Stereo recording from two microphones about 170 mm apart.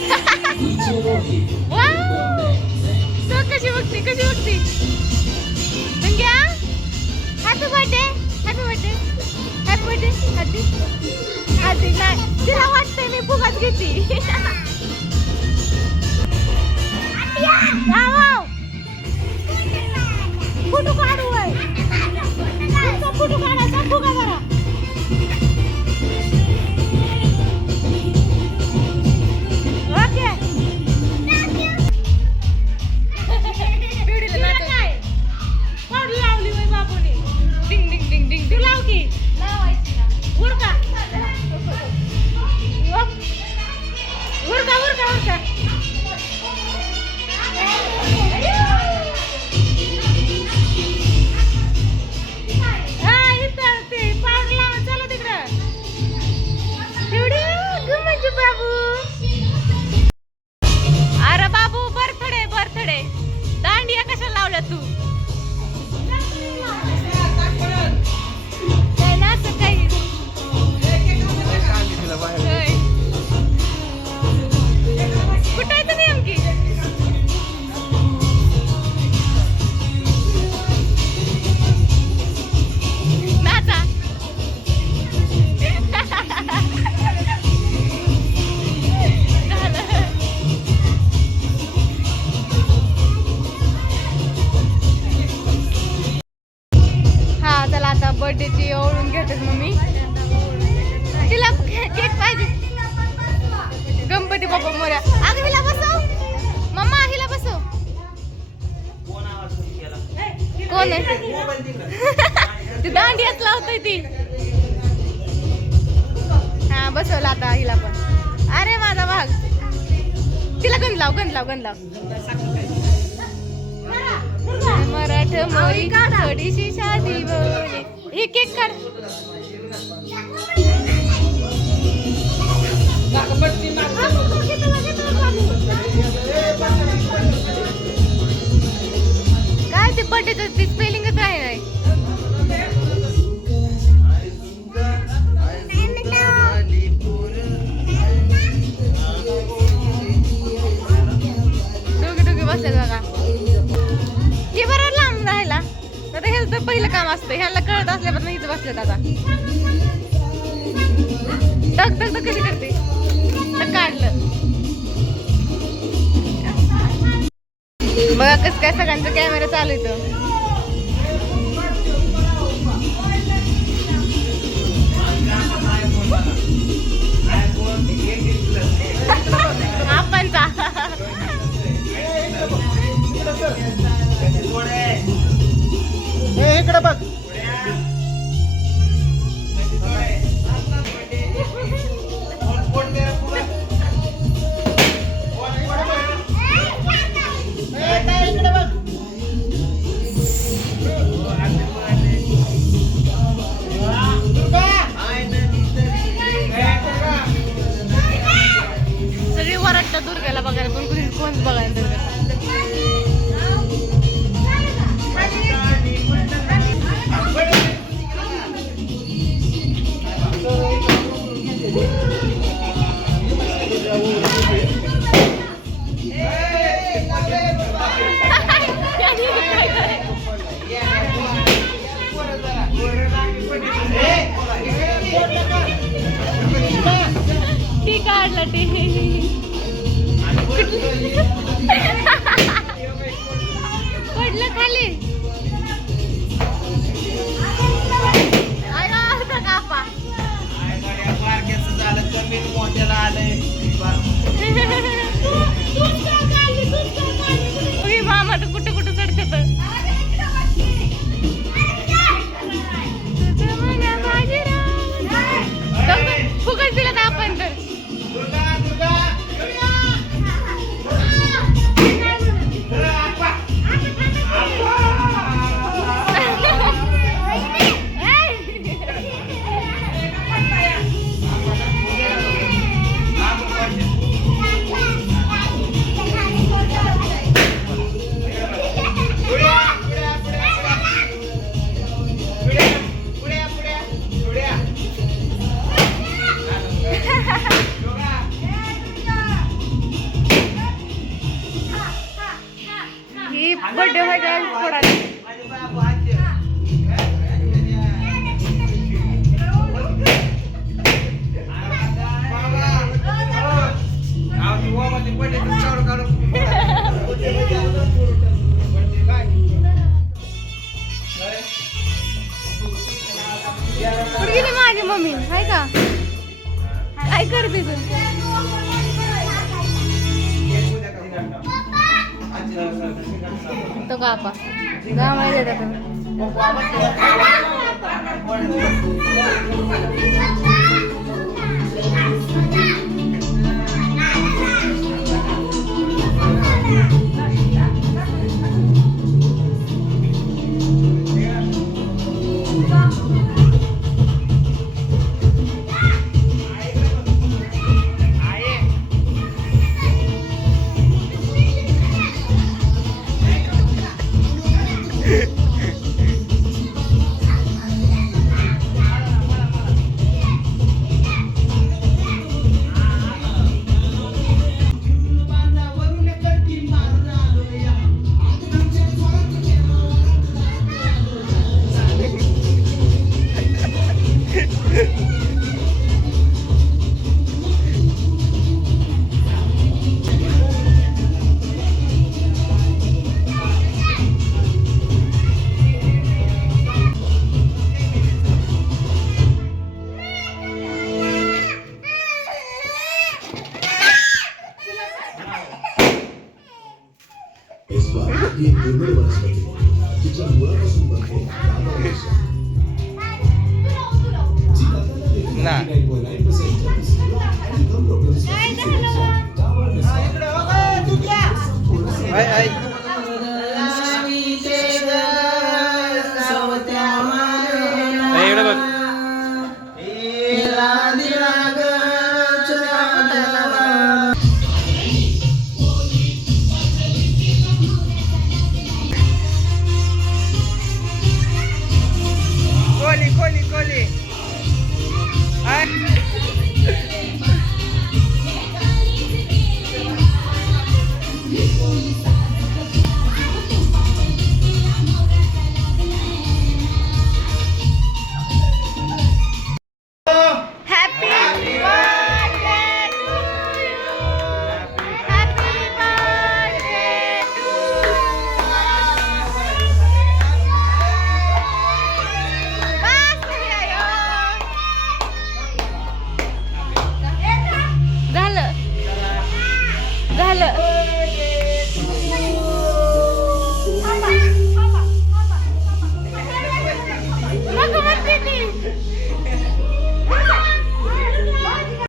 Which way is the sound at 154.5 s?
Centre (ahead or behind).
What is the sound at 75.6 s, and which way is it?
Music, 10° left (ahead or behind).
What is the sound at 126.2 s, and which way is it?
Speech, centre (ahead or behind).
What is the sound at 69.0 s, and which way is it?
Music, 15° right (ahead or behind).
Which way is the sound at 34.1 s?
90° left.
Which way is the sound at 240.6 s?
20° left (ahead or behind).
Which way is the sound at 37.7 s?
65° left (ahead or behind).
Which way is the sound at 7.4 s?
15° left (ahead or behind).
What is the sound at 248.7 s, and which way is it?
Children playing, 20° left (ahead or behind).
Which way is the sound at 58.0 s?
15° left (ahead or behind).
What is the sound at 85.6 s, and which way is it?
Music, centre (ahead or behind).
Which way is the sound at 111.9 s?
Centre (ahead or behind).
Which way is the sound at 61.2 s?
Centre (ahead or behind).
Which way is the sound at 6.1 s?
5° right (ahead or behind).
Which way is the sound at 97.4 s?
5° left (ahead or behind).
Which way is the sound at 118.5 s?
15° left (ahead or behind).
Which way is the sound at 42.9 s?
20° left (ahead or behind).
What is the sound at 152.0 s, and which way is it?
Music, centre (ahead or behind).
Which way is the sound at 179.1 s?
15° right (ahead or behind).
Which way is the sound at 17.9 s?
Centre (ahead or behind).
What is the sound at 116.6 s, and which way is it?
Music, 10° left (ahead or behind).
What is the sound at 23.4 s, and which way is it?
Music, 25° left (ahead or behind).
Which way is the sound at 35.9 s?
Centre (ahead or behind).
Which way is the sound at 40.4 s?
20° left (ahead or behind).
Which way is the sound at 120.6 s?
10° left (ahead or behind).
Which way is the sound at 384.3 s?
15° left (ahead or behind).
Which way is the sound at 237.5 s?
30° left (ahead or behind).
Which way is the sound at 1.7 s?
Centre (ahead or behind).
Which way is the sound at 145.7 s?
55° left (ahead or behind).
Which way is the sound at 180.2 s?
5° left (ahead or behind).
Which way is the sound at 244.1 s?
10° right (ahead or behind).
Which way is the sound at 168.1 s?
Centre (ahead or behind).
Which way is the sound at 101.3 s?
Centre (ahead or behind).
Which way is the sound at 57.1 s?
15° left (ahead or behind).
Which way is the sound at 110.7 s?
Centre (ahead or behind).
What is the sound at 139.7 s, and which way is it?
Music, 15° left (ahead or behind).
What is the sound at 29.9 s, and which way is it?
Music, 5° left (ahead or behind).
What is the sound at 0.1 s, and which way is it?
Music, centre (ahead or behind).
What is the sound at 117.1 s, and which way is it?
Music, 15° left (ahead or behind).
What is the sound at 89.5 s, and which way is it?
Music, centre (ahead or behind).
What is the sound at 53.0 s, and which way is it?
Music, 20° left (ahead or behind).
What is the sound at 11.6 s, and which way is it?
Speech, 10° left (ahead or behind).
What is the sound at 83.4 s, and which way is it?
Music, centre (ahead or behind).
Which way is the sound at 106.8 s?
Centre (ahead or behind).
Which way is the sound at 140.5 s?
Centre (ahead or behind).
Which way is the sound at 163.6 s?
Centre (ahead or behind).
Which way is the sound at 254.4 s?
10° right (ahead or behind).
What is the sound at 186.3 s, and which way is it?
Music, 40° left (ahead or behind).